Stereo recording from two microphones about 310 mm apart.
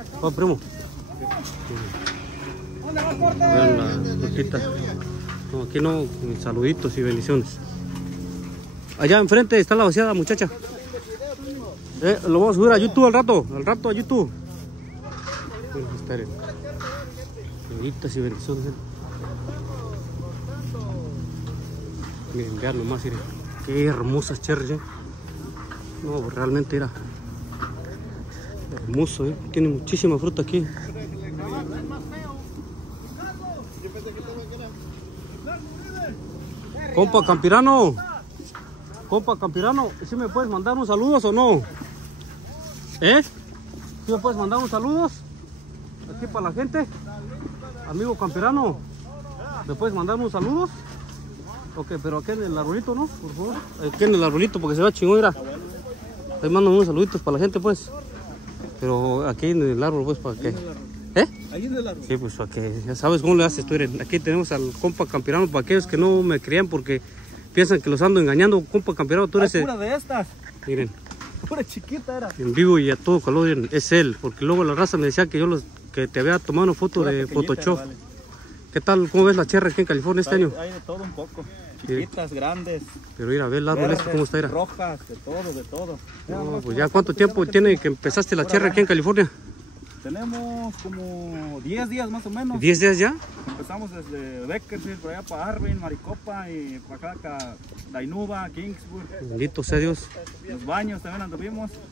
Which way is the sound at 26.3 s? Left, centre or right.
Centre.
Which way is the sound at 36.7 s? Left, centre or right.
Right.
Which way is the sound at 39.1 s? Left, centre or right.
Right.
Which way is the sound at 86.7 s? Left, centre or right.
Centre.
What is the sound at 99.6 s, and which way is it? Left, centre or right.
Speech, centre.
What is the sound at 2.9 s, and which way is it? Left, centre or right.
Speech, right.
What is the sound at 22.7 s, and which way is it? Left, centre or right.
Speech, right.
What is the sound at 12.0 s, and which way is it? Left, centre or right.
Speech, centre.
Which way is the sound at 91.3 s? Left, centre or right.
Centre.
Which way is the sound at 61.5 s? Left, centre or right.
Centre.